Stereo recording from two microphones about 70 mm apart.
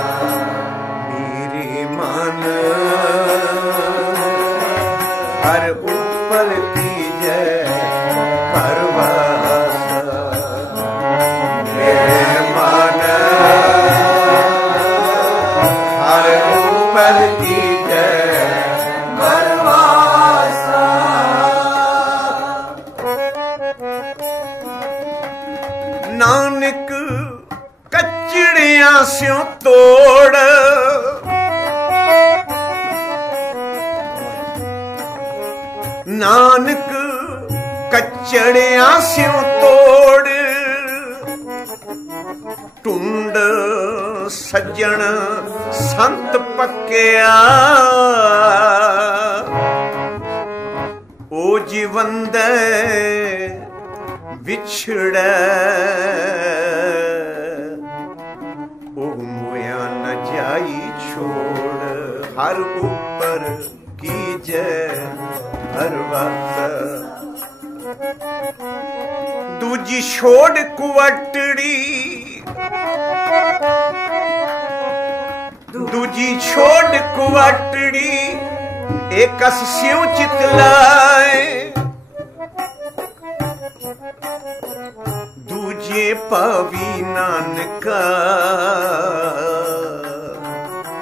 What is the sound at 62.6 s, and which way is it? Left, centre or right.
Music, right.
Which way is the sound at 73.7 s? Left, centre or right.
Right.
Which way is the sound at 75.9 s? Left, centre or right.
Centre.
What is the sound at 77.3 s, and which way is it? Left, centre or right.
Music, centre.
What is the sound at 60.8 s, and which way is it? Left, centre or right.
Music, right.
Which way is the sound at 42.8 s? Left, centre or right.
Centre.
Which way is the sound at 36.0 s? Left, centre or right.
Centre.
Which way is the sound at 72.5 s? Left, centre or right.
Right.